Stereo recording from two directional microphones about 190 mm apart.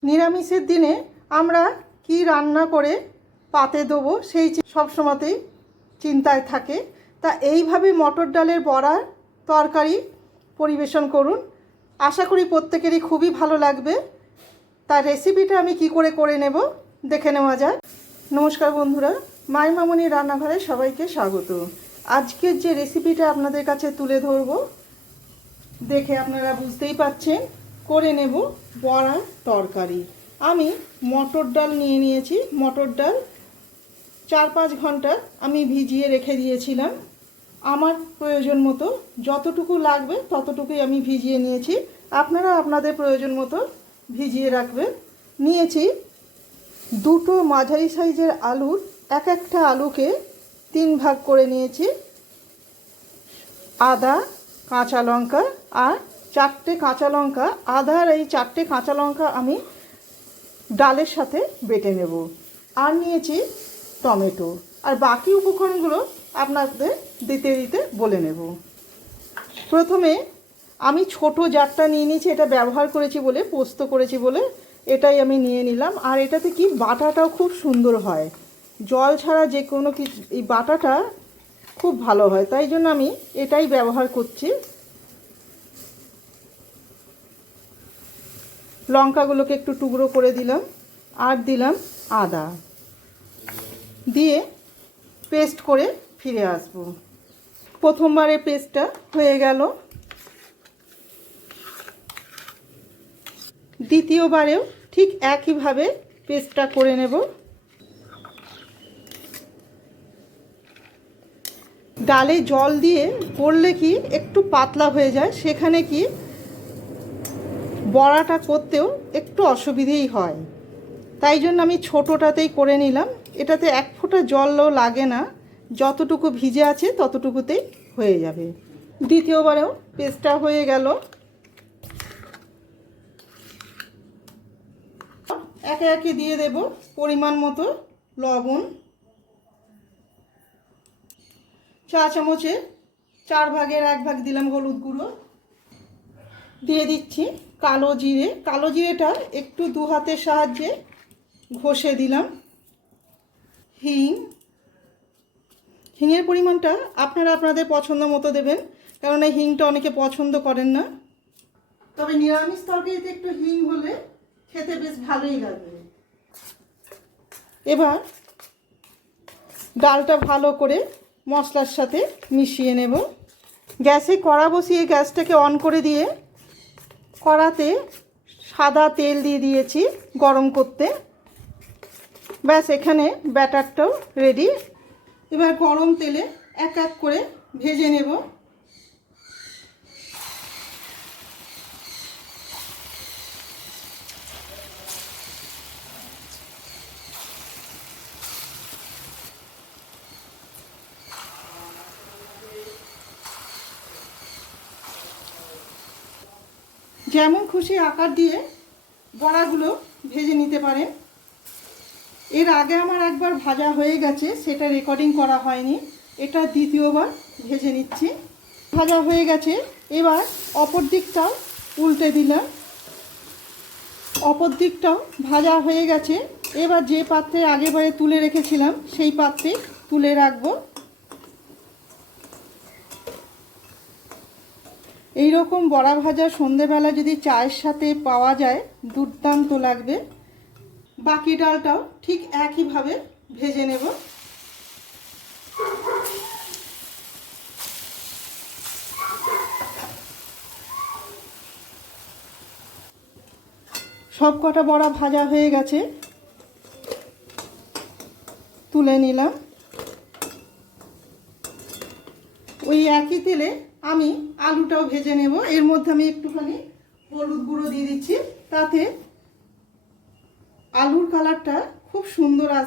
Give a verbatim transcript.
নিরামিষের দিনে আমরা কি রান্না করে পাতে দেবো সেই সবসময়তেই চিন্তায় থাকে। তা এইভাবে মটর ডালের বড়ার তরকারি পরিবেশন করুন, আশা করি প্রত্যেকেরই খুবই ভালো লাগবে। তার রেসিপিটা আমি কি করে করে নেব দেখে নেওয়া যাক। নমস্কার বন্ধুরা, মাই মামনি রান্নাঘরে সবাইকে স্বাগত। আজকের যে রেসিপিটা আপনাদের কাছে তুলে ধরব, দেখে আপনারা বুঝতেই পাচ্ছেন, করে নেব বড়ার তরকারি। আমি মটর ডাল নিয়ে নিয়েছি। মটর ডাল চার পাঁচ ঘন্টা আমি ভিজিয়ে রেখে দিয়েছিলাম। আমার প্রয়োজন মতো যতটুকু লাগবে ততটুকুই আমি ভিজিয়ে নিয়েছি। আপনারা আপনাদের প্রয়োজন মতো ভিজিয়ে রাখবেন। নিয়েছি দুটো মাঝারি সাইজের আলুর, এক একটা আলুকে তিন ভাগ করে নিয়েছি। আদা, কাঁচা লঙ্কা আর চারটে কাঁচা লঙ্কা। আদা আর এই চারটে কাঁচা লঙ্কা আমি ডালের সাথে বেটে নেব। আর নিয়েছি টমেটো, আর বাকি উপকরণগুলো আপনাদের দিতে দিতে বলে নেব। প্রথমে আমি ছোট জারটা নিয়ে নিয়েছি, এটা ব্যবহার করেছি বলে, পোস্ত করেছি বলে এটাই আমি নিয়ে নিলাম। আর এটাতে কি বাটাটাও খুব সুন্দর হয়, জল ছাড়া যে কোনো কিছু এই বাটাটা খুব ভালো হয়, তাই জন্য আমি এটাই ব্যবহার করছি। লঙ্কাগুলোকে একটু টুকরো করে দিলাম, আর দিলাম আদা, দিয়ে পেস্ট করে ফিরে আসব। প্রথমবারে পেস্টটা হয়ে গেল, দ্বিতীয়বারেও ঠিক একইভাবে পেস্টটা করে নেব। ডালে জল দিয়ে করলে কি একটু পাতলা হয়ে যায়, সেখানে কি বড়াটা করতেও একটু অসুবিধেই হয়, তাই জন্য আমি ছোটোটাতেই করে নিলাম। এটাতে এক ফোঁটা জলও লাগে না, যতটুকু ভিজে আছে ততটুকুতেই হয়ে যাবে। দ্বিতীয়বারেও পেস্টটা হয়ে গেল। একে একে দিয়ে দেব পরিমাণ মতো লবণ, চা চামচে চার ভাগের এক ভাগ দিলাম হলুদ গুঁড়ো, দিয়ে দিচ্ছি কালো জিরে। কালো জিরেটা একটু দু হাতের সাহায্যে ঘষে দিলাম। হিং, হিঙের পরিমাণটা আপনারা আপনাদের পছন্দ মতো দেবেন, কারণ এই হিংটা অনেকে পছন্দ করেন না, তবে নিরামিষ তরকারিতে একটু হিং হলে খেতে বেশ ভালোই লাগবে। এবার ডালটা ভালো করে মশলার সাথে মিশিয়ে নেব। গ্যাসে কড়া বসিয়ে গ্যাসটাকে অন করে দিয়ে কড়াতে সাদা তেল দিয়ে দিয়েছি গরম করতে। ব্যাস, এখানে ব্যাটারটাও রেডি। এবার গরম তেলে এক এক করে ভেজে নেব। যেমন খুশি আকার দিয়ে বড়াগুলো ভেজে নিতে পারেন। এর আগে আমার একবার ভাজা হয়ে গেছে, সেটা রেকর্ডিং করা হয়নি, এটা দ্বিতীয়বার ভেজে নিচ্ছি। ভাজা হয়ে গেছে, এবার অপর দিকটাও উল্টে দিলাম। অপর দিকটাও ভাজা হয়ে গেছে। এবার যে পাত্রে আগেবারে তুলে রেখেছিলাম সেই পাত্রে তুলে রাখবো। এই রকম বড়া ভাজা সন্ধেবেলা যদি চায়ের সাথে পাওয়া যায় দুর্দান্ত লাগবে। বাকি ডালটাও ঠিক একইভাবে ভেজে নেব। সব কটা বড়া ভাজা হয়ে গেছে, তুলে নিলাম। ওই একই তেলে আমি আলুটাও ভেজে নেব। এর মধ্যে আমি একটুখানি হলুদ গুঁড়ো দিয়ে দিচ্ছি, তাতে আলুর কালারটা খুব সুন্দর আসবে।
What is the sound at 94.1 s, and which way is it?
Speech, 25° left (ahead or behind).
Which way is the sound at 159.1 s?
40° left (ahead or behind).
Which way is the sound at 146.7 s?
25° left (ahead or behind).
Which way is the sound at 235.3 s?
30° left (ahead or behind).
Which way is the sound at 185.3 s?
50° left (ahead or behind).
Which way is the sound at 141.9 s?
40° left (ahead or behind).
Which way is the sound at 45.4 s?
15° right (ahead or behind).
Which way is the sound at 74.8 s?
10° left (ahead or behind).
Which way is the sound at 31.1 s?
35° left (ahead or behind).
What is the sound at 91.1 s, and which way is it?
Speech, 10° left (ahead or behind).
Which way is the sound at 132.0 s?
Centre (ahead or behind).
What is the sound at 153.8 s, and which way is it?
A woman's voice, 40° left (ahead or behind).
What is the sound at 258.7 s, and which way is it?
Speech, 25° left (ahead or behind).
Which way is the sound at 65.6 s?
Centre (ahead or behind).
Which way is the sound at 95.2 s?
Centre (ahead or behind).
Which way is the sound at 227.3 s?
25° left (ahead or behind).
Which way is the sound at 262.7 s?
30° left (ahead or behind).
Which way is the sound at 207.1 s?
45° left (ahead or behind).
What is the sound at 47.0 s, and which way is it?
Speech, 20° right (ahead or behind).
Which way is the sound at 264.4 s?
55° left (ahead or behind).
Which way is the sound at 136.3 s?
35° left (ahead or behind).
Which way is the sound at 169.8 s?
25° left (ahead or behind).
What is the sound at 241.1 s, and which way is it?
A woman's voice, 55° left (ahead or behind).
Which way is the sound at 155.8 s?
40° left (ahead or behind).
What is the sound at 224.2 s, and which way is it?
Speech, 30° left (ahead or behind).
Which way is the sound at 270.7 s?
50° left (ahead or behind).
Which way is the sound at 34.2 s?
40° left (ahead or behind).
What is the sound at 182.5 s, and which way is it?
Speech, 5° right (ahead or behind).